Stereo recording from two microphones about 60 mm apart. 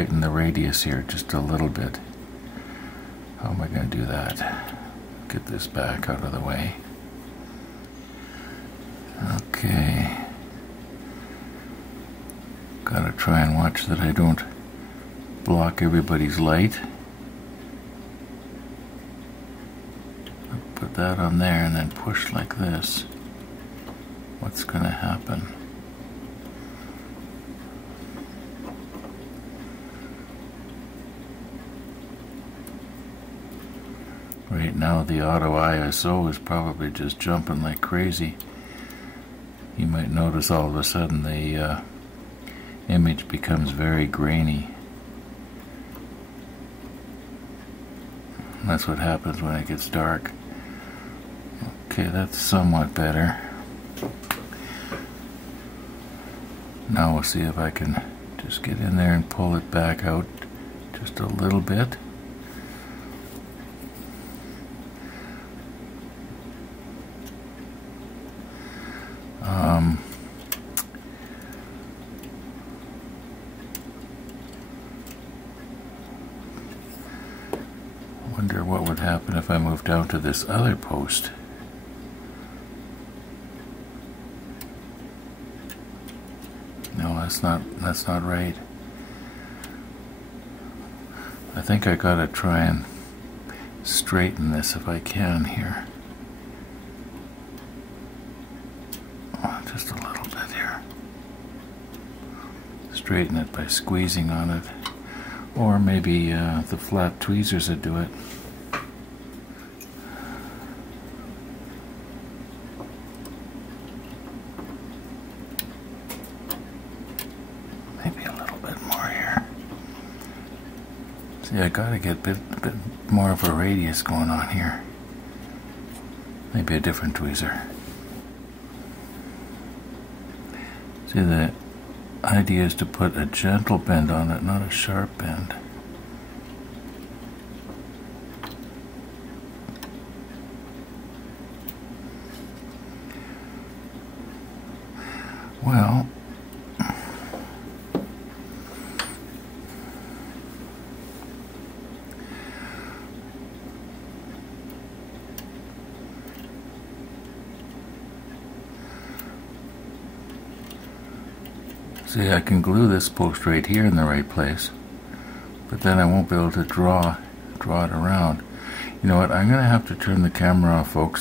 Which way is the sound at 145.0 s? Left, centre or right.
Left.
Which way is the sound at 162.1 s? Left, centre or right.
Left.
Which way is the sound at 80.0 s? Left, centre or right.
Left.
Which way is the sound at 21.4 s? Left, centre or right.
Left.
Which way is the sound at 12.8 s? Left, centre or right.
Left.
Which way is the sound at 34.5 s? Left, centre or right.
Left.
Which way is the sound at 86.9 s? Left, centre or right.
Left.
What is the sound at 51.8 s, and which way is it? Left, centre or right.
Speech, left.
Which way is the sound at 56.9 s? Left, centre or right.
Left.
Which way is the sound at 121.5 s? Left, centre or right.
Left.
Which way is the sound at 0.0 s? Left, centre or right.
Left.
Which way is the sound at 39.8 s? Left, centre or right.
Left.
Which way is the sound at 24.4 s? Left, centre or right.
Left.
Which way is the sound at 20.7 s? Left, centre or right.
Left.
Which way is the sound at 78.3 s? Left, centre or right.
Left.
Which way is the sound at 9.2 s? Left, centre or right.
Left.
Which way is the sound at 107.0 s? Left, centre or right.
Left.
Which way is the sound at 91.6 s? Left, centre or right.
Left.